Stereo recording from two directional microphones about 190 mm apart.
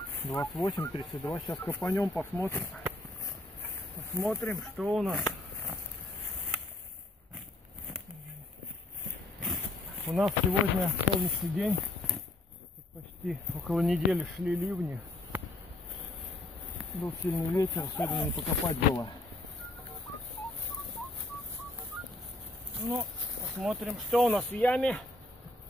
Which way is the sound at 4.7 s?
Centre (ahead or behind).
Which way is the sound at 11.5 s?
Centre (ahead or behind).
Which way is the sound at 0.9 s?
20° left (ahead or behind).